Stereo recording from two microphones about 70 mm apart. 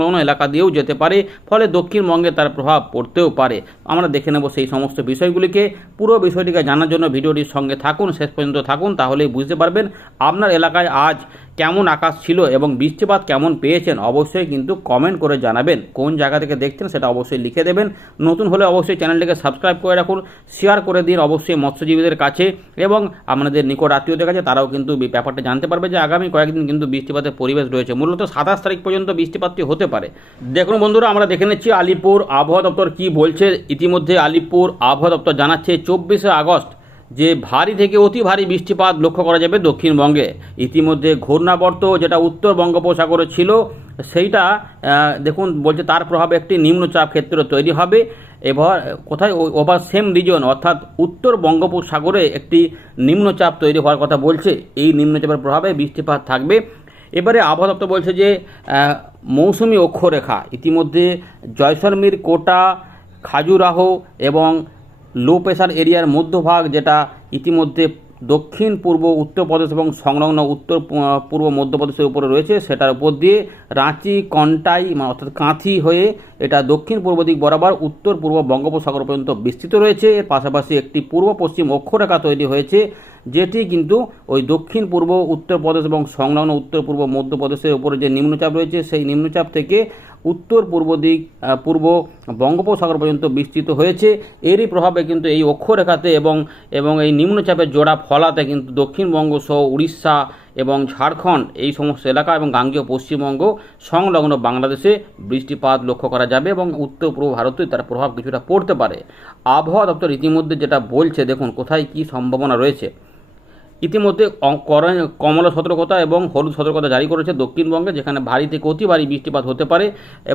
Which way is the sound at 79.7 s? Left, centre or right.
Right.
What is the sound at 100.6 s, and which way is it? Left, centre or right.
Speech, centre.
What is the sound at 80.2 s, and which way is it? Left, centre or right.
Speech, right.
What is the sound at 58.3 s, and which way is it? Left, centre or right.
Speech, right.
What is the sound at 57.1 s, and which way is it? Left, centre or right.
Speech, right.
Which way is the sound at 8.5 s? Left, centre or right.
Centre.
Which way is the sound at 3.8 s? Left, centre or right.
Right.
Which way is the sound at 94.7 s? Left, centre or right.
Centre.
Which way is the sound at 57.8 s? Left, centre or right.
Centre.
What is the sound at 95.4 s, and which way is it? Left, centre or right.
Speech, right.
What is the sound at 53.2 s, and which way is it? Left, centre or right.
Speech, centre.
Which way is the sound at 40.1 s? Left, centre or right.
Right.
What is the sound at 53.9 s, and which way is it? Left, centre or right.
Speech, right.